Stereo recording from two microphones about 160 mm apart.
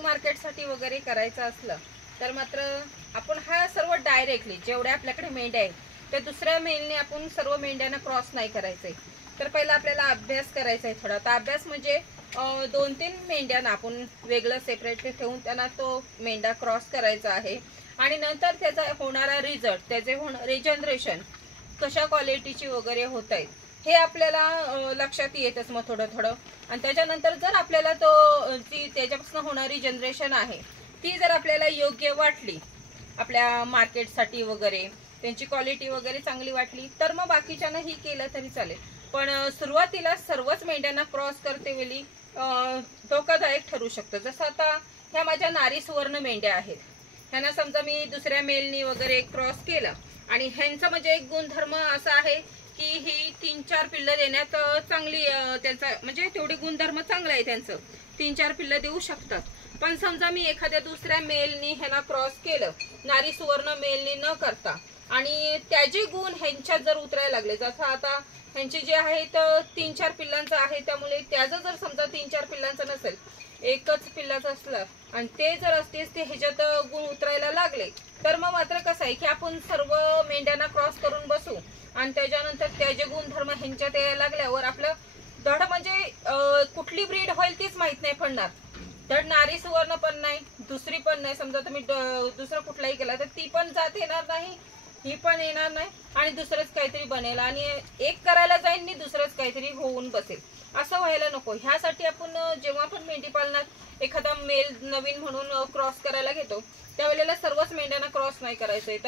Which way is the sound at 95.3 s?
40° right (ahead or behind).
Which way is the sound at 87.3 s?
40° right (ahead or behind).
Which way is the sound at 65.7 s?
40° right (ahead or behind).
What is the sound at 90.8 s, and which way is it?
A woman's voice, 40° right (ahead or behind).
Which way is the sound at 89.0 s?
45° right (ahead or behind).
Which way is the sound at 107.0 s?
40° right (ahead or behind).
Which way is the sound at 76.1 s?
50° right (ahead or behind).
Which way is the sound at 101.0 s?
40° right (ahead or behind).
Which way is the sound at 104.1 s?
40° right (ahead or behind).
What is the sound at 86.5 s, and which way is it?
Speech, 45° right (ahead or behind).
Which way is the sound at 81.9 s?
45° right (ahead or behind).